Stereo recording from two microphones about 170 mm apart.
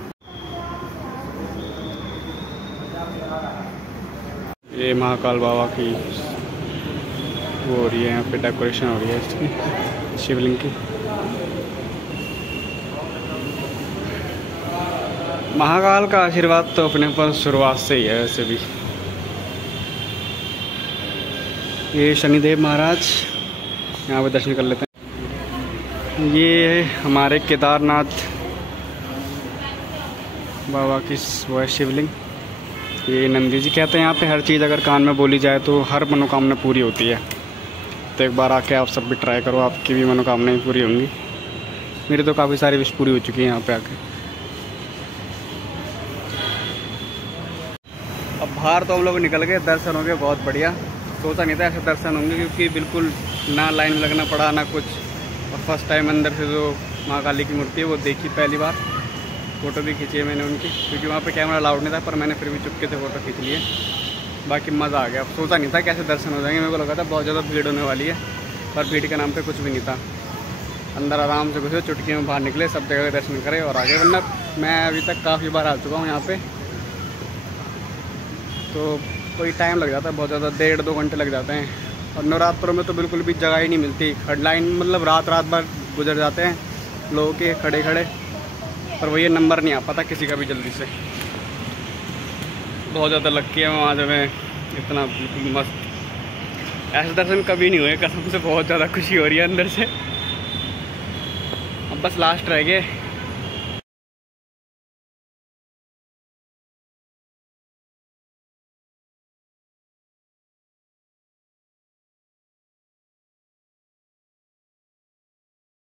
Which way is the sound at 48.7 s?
Centre (ahead or behind).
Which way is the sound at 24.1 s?
5° right (ahead or behind).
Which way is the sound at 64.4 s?
5° left (ahead or behind).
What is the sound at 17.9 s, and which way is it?
Speech, 10° left (ahead or behind).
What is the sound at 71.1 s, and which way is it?
Speech, 10° left (ahead or behind).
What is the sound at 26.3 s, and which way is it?
Speech, 10° left (ahead or behind).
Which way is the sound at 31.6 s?
10° left (ahead or behind).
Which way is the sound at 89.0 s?
5° left (ahead or behind).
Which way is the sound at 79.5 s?
10° left (ahead or behind).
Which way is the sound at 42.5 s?
15° left (ahead or behind).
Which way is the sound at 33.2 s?
5° left (ahead or behind).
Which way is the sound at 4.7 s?
5° right (ahead or behind).